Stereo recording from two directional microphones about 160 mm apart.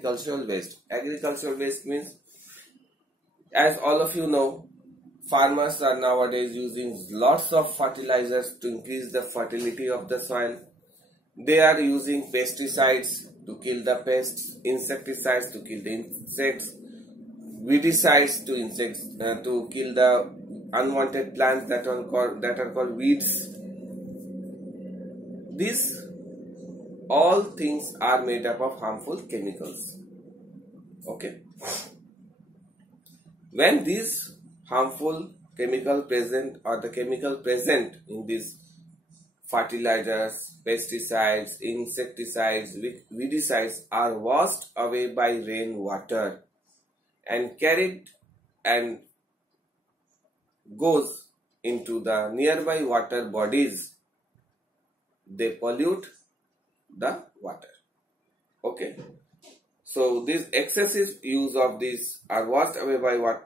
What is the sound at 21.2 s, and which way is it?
Speech, 15° right (ahead or behind).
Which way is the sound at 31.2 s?
15° right (ahead or behind).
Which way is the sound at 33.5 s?
10° right (ahead or behind).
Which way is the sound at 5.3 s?
30° right (ahead or behind).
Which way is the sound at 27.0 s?
15° right (ahead or behind).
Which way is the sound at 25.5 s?
15° right (ahead or behind).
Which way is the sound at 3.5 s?
10° right (ahead or behind).